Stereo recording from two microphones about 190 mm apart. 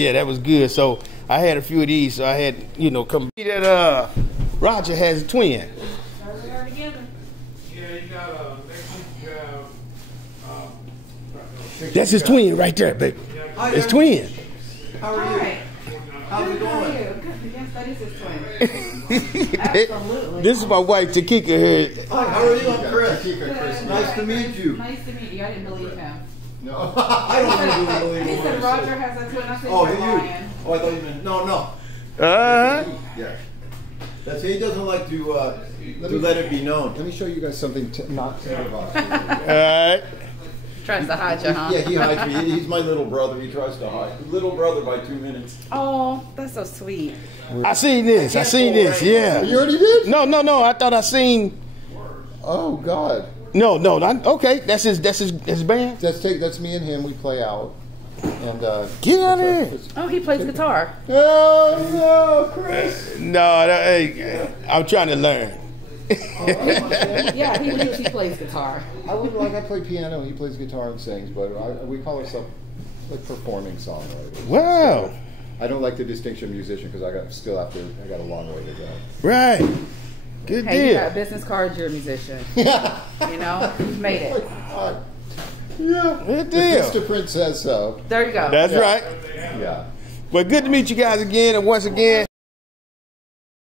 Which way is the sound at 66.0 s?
45° left (ahead or behind).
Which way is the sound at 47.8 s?
35° left (ahead or behind).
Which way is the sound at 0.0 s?
35° left (ahead or behind).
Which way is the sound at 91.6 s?
25° left (ahead or behind).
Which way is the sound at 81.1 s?
20° left (ahead or behind).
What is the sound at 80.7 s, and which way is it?
A man's voice, 40° left (ahead or behind).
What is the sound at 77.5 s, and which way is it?
Speech, 50° left (ahead or behind).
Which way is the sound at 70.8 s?
30° left (ahead or behind).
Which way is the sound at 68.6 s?
25° left (ahead or behind).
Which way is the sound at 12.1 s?
35° left (ahead or behind).